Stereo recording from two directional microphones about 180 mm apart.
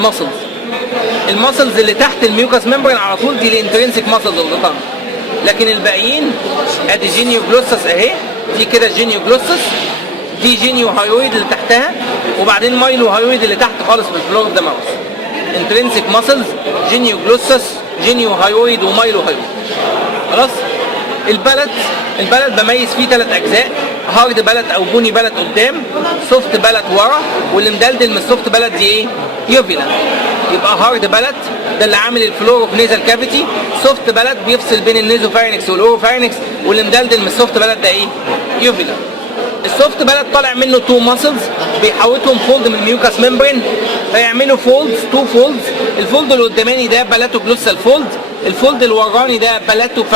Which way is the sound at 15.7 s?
15° left (ahead or behind).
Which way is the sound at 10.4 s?
20° left (ahead or behind).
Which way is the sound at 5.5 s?
15° left (ahead or behind).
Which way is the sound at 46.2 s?
25° left (ahead or behind).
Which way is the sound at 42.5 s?
20° left (ahead or behind).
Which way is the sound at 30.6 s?
15° left (ahead or behind).